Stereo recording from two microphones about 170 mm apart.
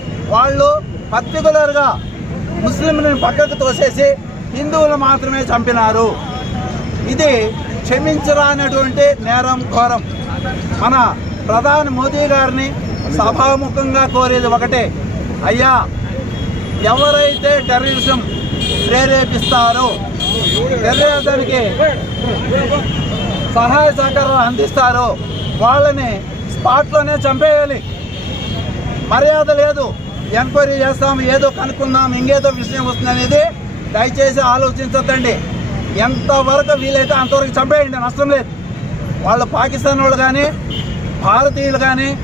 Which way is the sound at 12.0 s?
35° right (ahead or behind).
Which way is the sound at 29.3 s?
15° right (ahead or behind).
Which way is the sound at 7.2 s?
40° right (ahead or behind).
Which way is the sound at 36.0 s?
15° right (ahead or behind).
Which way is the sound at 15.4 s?
35° right (ahead or behind).